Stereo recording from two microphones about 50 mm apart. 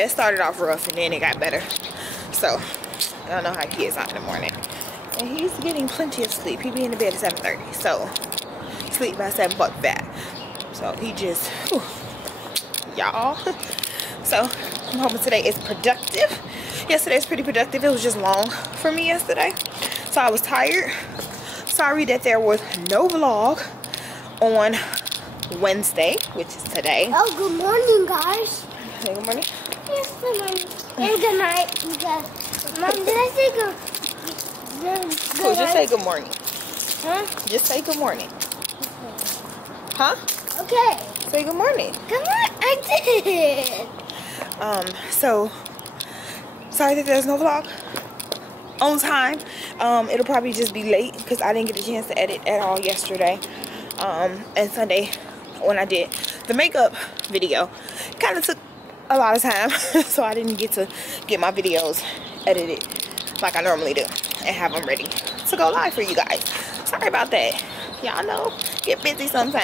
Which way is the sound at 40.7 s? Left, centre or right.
Centre.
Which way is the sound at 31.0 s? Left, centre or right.
Left.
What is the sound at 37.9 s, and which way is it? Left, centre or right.
Speech, right.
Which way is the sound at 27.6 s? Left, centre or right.
Right.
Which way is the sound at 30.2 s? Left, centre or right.
Centre.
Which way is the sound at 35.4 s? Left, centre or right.
Right.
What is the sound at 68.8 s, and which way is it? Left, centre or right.
Speech, centre.